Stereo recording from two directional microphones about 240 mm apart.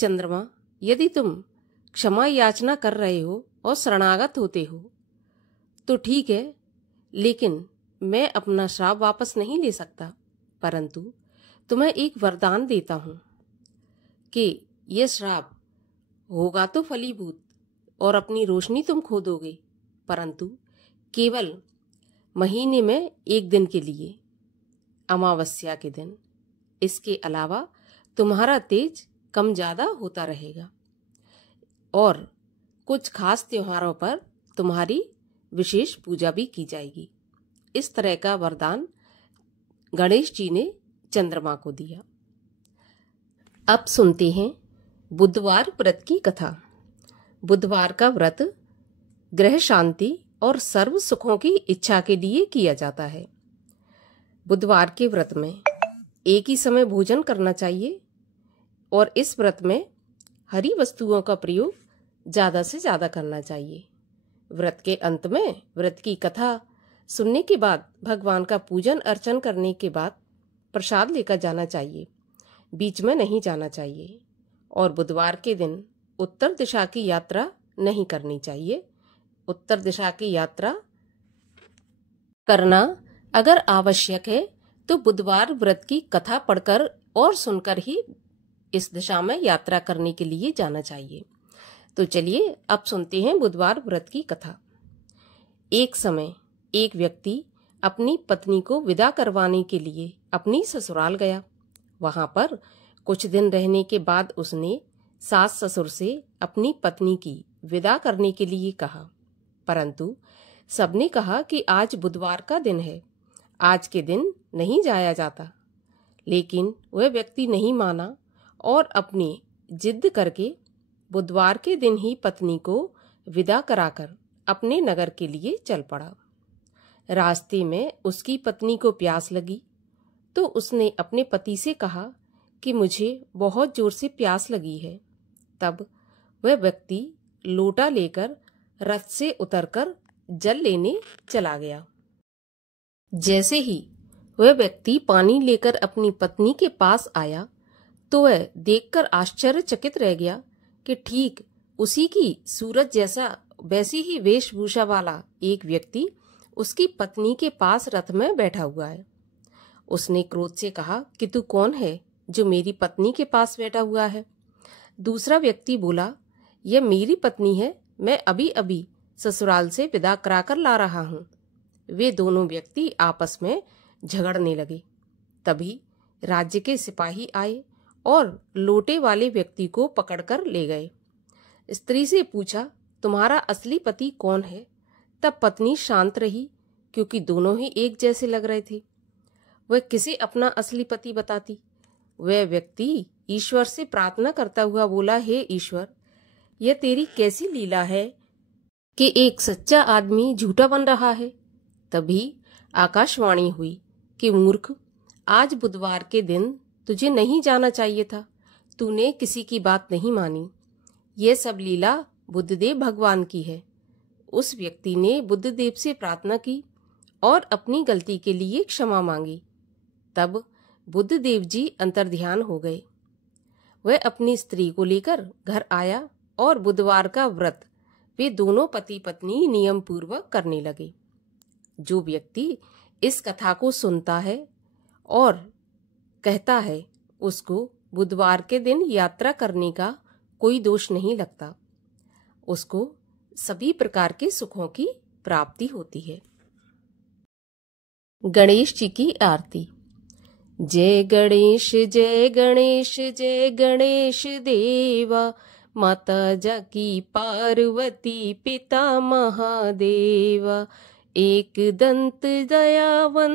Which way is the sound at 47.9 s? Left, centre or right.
Right.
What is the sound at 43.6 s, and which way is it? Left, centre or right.
A woman's voice, right.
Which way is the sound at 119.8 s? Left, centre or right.
Right.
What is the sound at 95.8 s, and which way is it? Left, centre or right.
A woman's voice, right.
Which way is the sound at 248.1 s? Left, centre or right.
Right.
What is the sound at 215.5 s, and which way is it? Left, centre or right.
A woman's voice, right.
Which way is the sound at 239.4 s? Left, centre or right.
Right.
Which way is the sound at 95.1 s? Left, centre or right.
Right.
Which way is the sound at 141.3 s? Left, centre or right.
Right.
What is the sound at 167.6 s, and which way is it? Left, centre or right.
A woman's voice, right.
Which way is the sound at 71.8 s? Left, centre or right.
Right.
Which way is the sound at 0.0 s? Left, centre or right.
Right.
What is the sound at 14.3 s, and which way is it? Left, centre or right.
A woman's voice, right.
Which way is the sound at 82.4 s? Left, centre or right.
Right.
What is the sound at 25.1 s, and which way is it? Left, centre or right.
A woman's voice, right.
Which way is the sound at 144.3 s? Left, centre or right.
Right.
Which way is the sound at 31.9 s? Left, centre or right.
Right.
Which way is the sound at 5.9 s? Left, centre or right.
Right.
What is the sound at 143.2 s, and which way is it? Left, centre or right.
A woman's voice, right.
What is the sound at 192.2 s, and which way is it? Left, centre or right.
Speech, right.